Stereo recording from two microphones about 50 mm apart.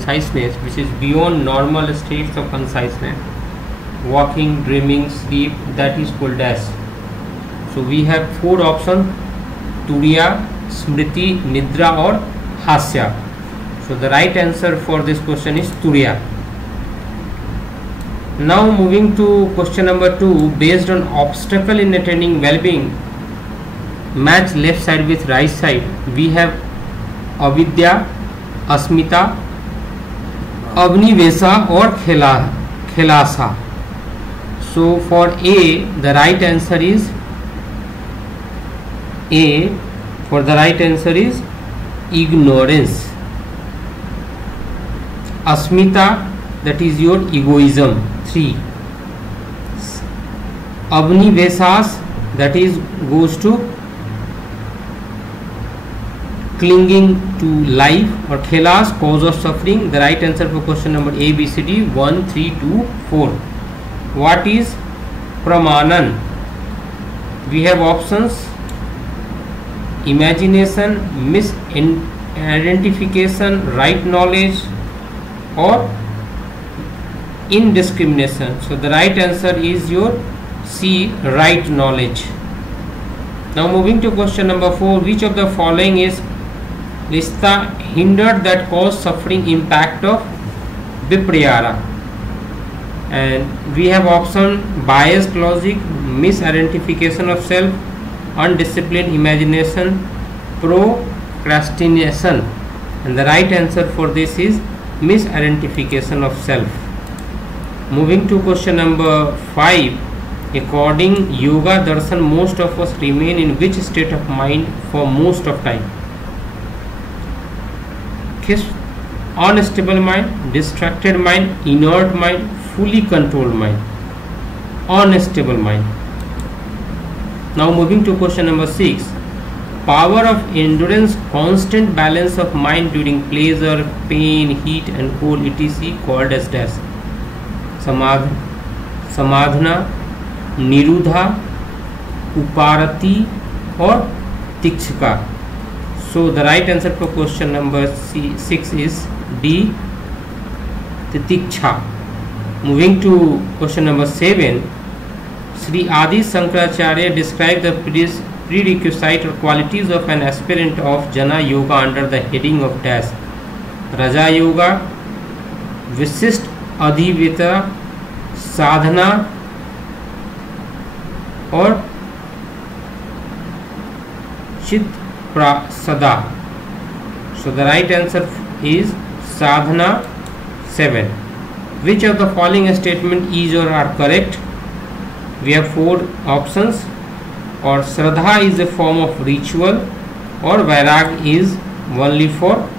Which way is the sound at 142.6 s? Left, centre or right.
Centre.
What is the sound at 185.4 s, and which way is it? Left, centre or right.
A man's voice, centre.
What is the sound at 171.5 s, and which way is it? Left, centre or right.
Speech, centre.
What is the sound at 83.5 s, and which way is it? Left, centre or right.
Speech, centre.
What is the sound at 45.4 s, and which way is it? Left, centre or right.
Speech, centre.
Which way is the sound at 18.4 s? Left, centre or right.
Centre.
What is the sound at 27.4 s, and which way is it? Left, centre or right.
Speech, centre.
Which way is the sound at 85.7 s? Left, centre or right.
Centre.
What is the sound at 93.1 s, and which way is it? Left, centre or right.
Speech, centre.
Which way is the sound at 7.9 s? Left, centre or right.
Centre.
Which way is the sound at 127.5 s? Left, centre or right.
Centre.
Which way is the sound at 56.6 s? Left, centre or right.
Centre.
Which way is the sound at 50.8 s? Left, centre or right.
Centre.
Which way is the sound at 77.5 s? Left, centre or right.
Centre.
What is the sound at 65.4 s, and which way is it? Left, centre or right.
Speech, centre.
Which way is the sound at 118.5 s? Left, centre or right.
Centre.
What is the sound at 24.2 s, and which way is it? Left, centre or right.
Speech, centre.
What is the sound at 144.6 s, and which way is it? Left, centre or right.
Speech, centre.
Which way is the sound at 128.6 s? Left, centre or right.
Centre.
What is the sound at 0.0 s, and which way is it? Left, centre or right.
Speech, centre.